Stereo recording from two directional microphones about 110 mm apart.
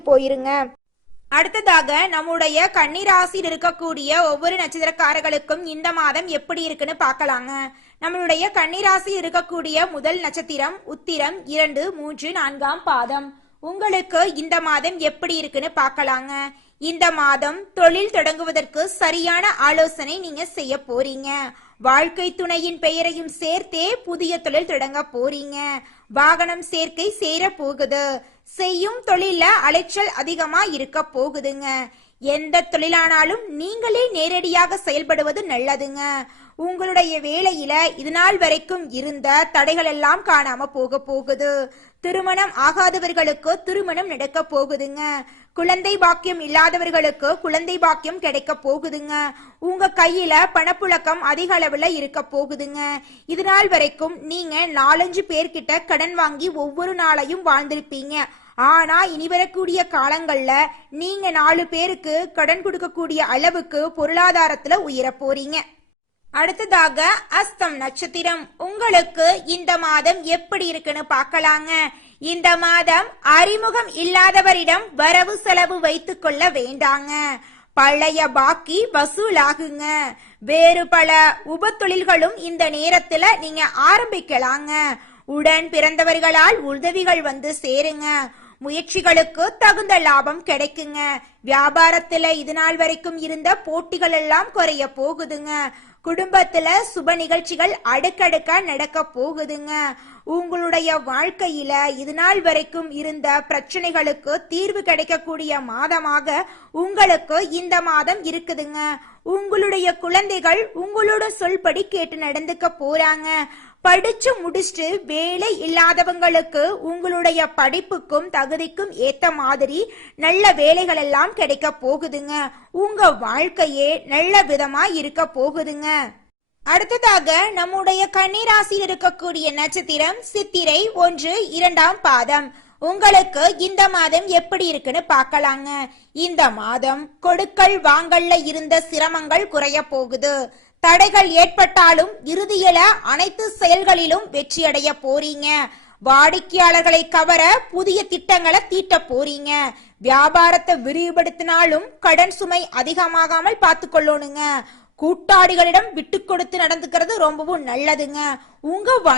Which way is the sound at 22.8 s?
25° left (ahead or behind).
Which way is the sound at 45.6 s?
25° left (ahead or behind).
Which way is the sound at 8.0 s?
20° left (ahead or behind).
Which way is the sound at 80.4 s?
15° left (ahead or behind).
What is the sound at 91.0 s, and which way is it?
A woman's voice, 30° left (ahead or behind).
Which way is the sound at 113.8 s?
20° left (ahead or behind).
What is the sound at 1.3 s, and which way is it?
A woman's voice, 25° left (ahead or behind).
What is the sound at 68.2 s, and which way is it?
A woman's voice, 20° left (ahead or behind).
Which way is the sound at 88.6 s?
15° left (ahead or behind).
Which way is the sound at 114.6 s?
30° left (ahead or behind).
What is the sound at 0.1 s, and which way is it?
A woman's voice, 5° left (ahead or behind).